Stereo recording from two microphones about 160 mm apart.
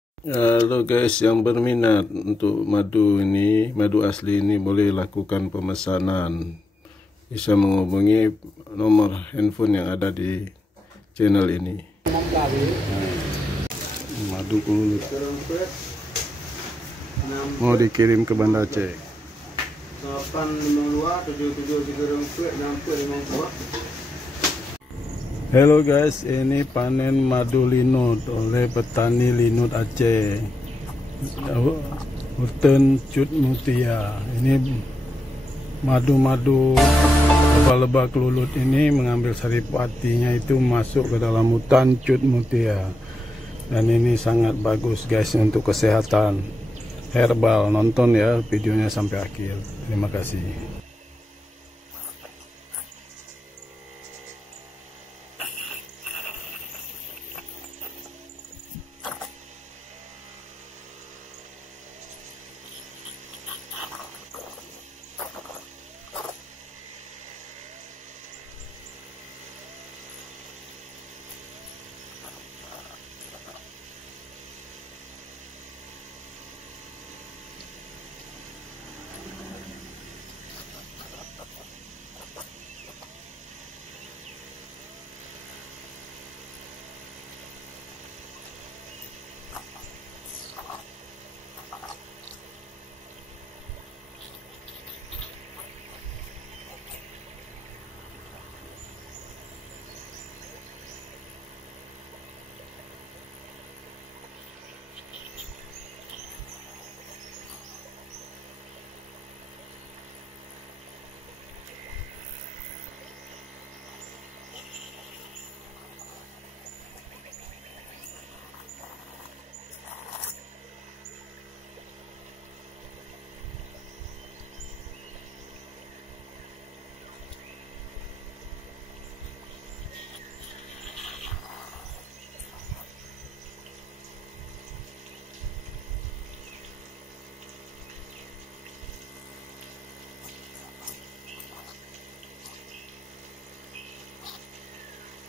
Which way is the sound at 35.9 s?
5° left (ahead or behind).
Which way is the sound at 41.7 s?
5° right (ahead or behind).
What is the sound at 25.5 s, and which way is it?
Speech, 15° left (ahead or behind).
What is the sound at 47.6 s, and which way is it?
Speech, 10° right (ahead or behind).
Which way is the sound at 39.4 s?
15° left (ahead or behind).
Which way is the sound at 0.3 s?
10° left (ahead or behind).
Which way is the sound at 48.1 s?
Centre (ahead or behind).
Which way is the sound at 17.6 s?
20° right (ahead or behind).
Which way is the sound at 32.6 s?
Centre (ahead or behind).